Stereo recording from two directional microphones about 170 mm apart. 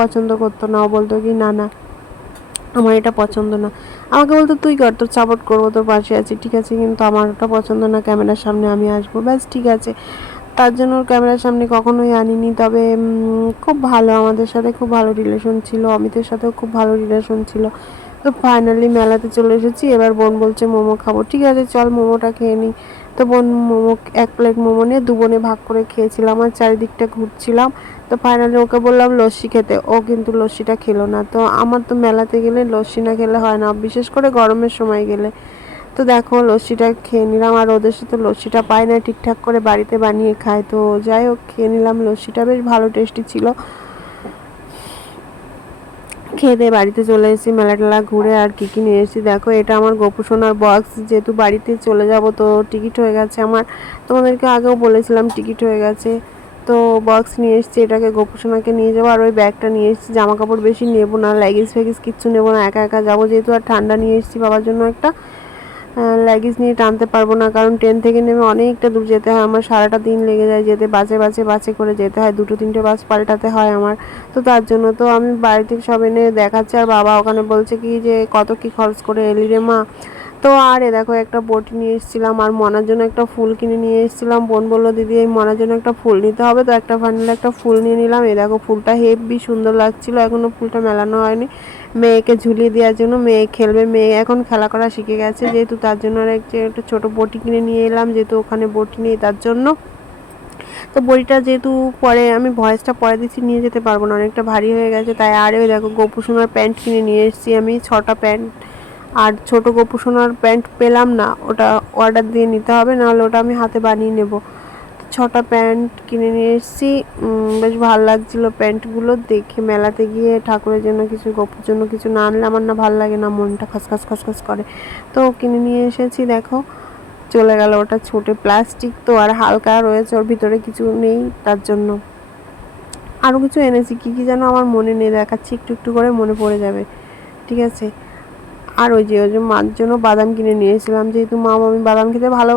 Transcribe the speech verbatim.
পছন্দ করতো না, ও বলতো কি না না আমার এটা পছন্দ না, আমাকে বলতো তুই কর, তোর সাপোর্ট করবো, তোর পাশে আছি, ঠিক আছে, কিন্তু আমার ওটা পছন্দ না, ক্যামেরার সামনে আমি আসবো, ব্যাস ঠিক আছে। তার জন্য ওর ক্যামেরার সামনে কখনোই আনিনি। তবে খুব ভালো, আমাদের সাথে খুব ভালো রিলেশন ছিল, অমিতের সাথেও খুব ভালো রিলেশন ছিল। তো ফাইনালি মেলাতে চলে এসেছি, এবার বোন বলছে মোমো খাবো, ঠিক আছে চল মোমোটা খেয়ে নিই। তো বোন মোমো এক প্লেট মোমো নিয়ে দু বোনে ভাগ করে খেয়েছিলাম আর চারিদিকটা ঘুরছিলাম। তো ফাইনালি ওকে বললাম লস্যি খেতে, ও কিন্তু লস্যিটা খেলো না। তো আমার তো মেলাতে গেলে লস্যি না খেলে হয় না, বিশেষ করে গরমের সময় গেলে। তো দেখো লস্যিটা খেয়ে নিলাম, আর ওদের সাথে লস্যিটা পাই না ঠিকঠাক করে বাড়িতে বানিয়ে খায়। তো যাই হোক খেয়ে নিলাম, লস্যিটা বেশ ভালো টেস্টি ছিল। খেয়ে দিয়ে বাড়িতে চলে এসেছি, মেলা টেলা ঘুরে আর কী কী নিয়ে এসেছি দেখো। এটা আমার গোপু সোনার বক্স, যেহেতু বাড়িতে চলে যাব তো টিকিট হয়ে গেছে আমার, তোমাদেরকে আগেও বলেছিলাম টিকিট হয়ে গেছে। তো বক্স নিয়ে এসেছি, এটাকে গোপু সোনাকে নিয়ে যাবো। আর ওই ব্যাগটা নিয়ে এসেছি, জামা কাপড় বেশি নেবো না, লেগিস ফেগিস কিচ্ছু নেবো না, একা একা যাবো যেহেতু। আর ঠান্ডা নিয়ে এসেছি বাবার জন্য একটা, লেগিস নিয়ে টানতে পারবো না, কারণ ট্রেন থেকে নেমে অনেকটা দূর যেতে হয় আমার, সারাটা দিন লেগে যায় যেতে, বাসে বাসে বাসে করে যেতে হয়, দুটো তিনটে বাস পাল্টাতে হয় আমার। তো তার জন্য তো আমি বাড়ি থেকে সব এনে দেখাচ্ছি, আর বাবা ওখানে বলছে কি যে কত কি খরচ করে এলি রে মা। তো আর এ দেখো একটা বটি নিয়ে এসেছিলাম, আর মনার জন্য একটা ফুল কিনে নিয়ে এসেছিলাম। বোন বললো দিদি এই মনার জন্য একটা ফুল নিতে হবে, তো একটা ফাইনালি একটা ফুল নিয়ে নিলাম। এই দেখো ফুলটা হেভি সুন্দর লাগছিল, এখনও ফুলটা মেলানো হয়নি, মেয়েকে ঝুলিয়ে দেওয়ার জন্য, মেয়ে খেলবে, মেয়ে এখন খেলা করা শিখে গেছে যেহেতু, তার জন্য আর একটা ছোটো বটি কিনে নিয়ে এলাম, যেহেতু ওখানে বটি নেই তার জন্য। তো বড়িটা যেহেতু পরে আমি ভয়েসটা পরে দিচ্ছি, নিয়ে যেতে পারবো না, অনেকটা ভারী হয়ে গেছে তাই। আর ওই দেখো গোপু সোনার প্যান্ট কিনে নিয়ে এসেছি আমি, ছটা প্যান্ট, আর ছোটো গোপু সোনার প্যান্ট পেলাম না, ওটা অর্ডার দিয়ে নিতে হবে, নাহলে ওটা আমি হাতে বানিয়ে নেব। ছটা প্যান্ট কিনে নিয়ে এসেছি, বেশ ভালো লাগছিলো প্যান্টগুলো দেখে। মেলাতে গিয়ে ঠাকুরের জন্য কিছু, গোপুর জন্য কিছু না আনলে আমার না ভালো লাগে না, মনটা খসখস খসখস করে। তো কিনে নিয়ে এসেছি দেখো, চলে গেল ওটা ছুটে, প্লাস্টিক তো আর হালকা রয়েছে, ওর ভিতরে কিছু নেই তার জন্য। আরও কিছু এনেছি, কী কী যেন আমার মনে নেই, দেখাচ্ছি একটু একটু করে, মনে পড়ে যাবে, ঠিক আছে। আর ওই যে ওই যে মার জন্য বাদাম কিনে নিয়েছিলাম, যেহেতু মা আমি বাদাম খেতে ভালো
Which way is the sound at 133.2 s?
15° left (ahead or behind).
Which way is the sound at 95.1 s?
15° left (ahead or behind).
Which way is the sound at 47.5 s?
20° left (ahead or behind).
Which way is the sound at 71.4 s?
20° left (ahead or behind).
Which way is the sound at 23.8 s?
20° left (ahead or behind).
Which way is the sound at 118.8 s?
15° left (ahead or behind).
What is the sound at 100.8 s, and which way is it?
Speech, 15° left (ahead or behind).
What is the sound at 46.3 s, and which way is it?
Speech, 20° left (ahead or behind).